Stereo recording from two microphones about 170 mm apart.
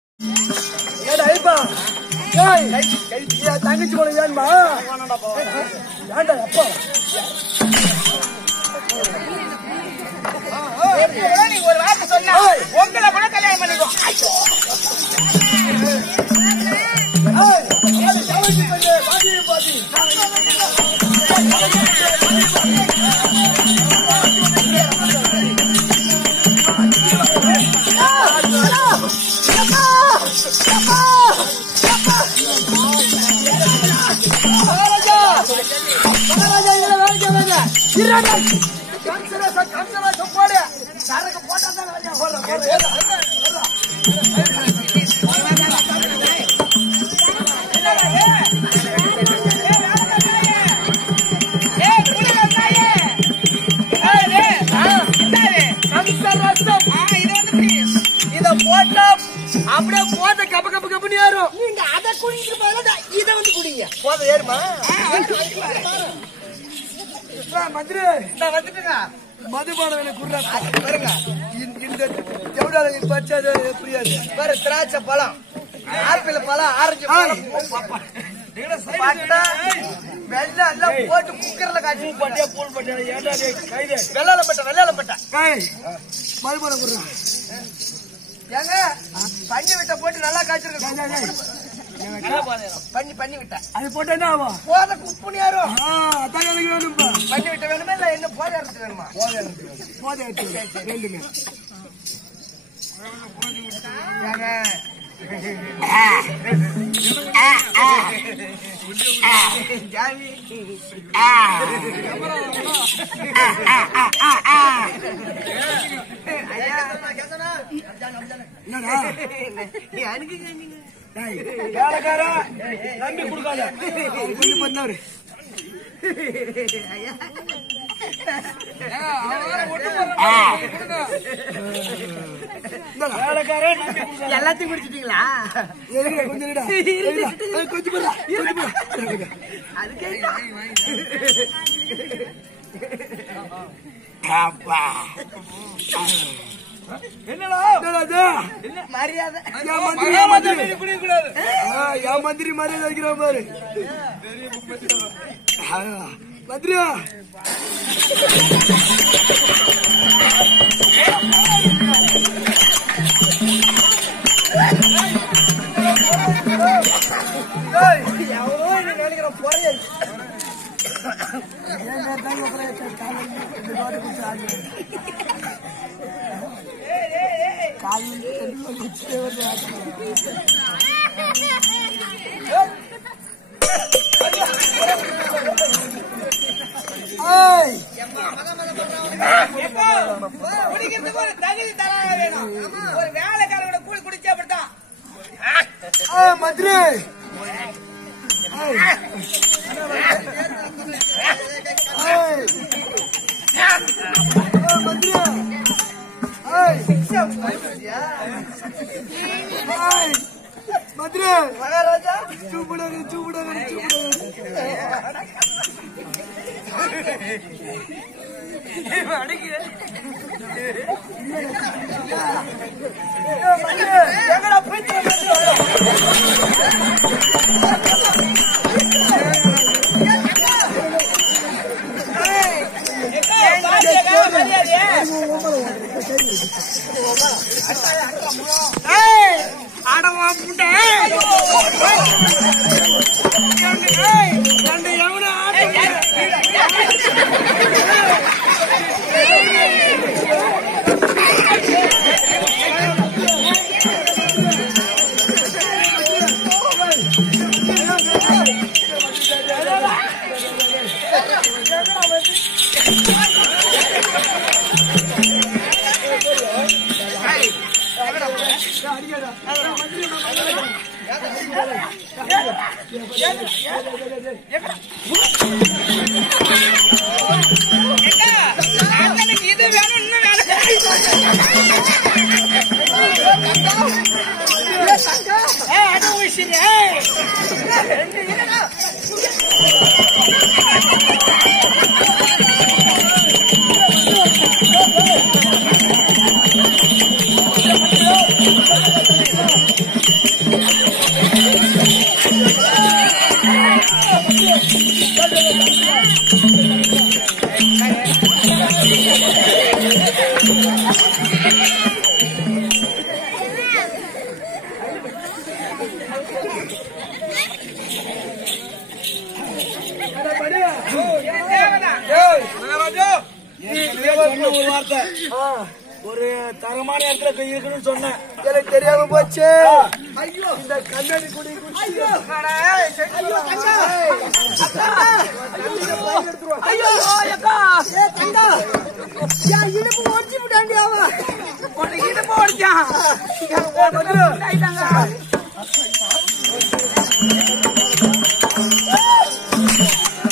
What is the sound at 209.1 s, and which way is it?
Speech, 60° right (ahead or behind).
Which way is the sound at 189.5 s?
45° left (ahead or behind).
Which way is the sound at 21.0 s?
Centre (ahead or behind).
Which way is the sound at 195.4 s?
Centre (ahead or behind).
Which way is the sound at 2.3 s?
Centre (ahead or behind).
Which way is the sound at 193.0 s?
55° left (ahead or behind).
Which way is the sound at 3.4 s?
10° right (ahead or behind).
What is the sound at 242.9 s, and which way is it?
Music, 10° left (ahead or behind).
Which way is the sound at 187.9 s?
85° right.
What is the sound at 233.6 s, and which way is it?
Clink, 35° left (ahead or behind).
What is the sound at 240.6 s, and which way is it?
Speech, 5° left (ahead or behind).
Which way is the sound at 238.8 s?
Centre (ahead or behind).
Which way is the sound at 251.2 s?
45° left (ahead or behind).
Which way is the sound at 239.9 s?
15° left (ahead or behind).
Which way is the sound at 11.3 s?
20° left (ahead or behind).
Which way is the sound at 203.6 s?
5° left (ahead or behind).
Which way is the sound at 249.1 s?
45° left (ahead or behind).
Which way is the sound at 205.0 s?
5° right (ahead or behind).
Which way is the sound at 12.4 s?
Centre (ahead or behind).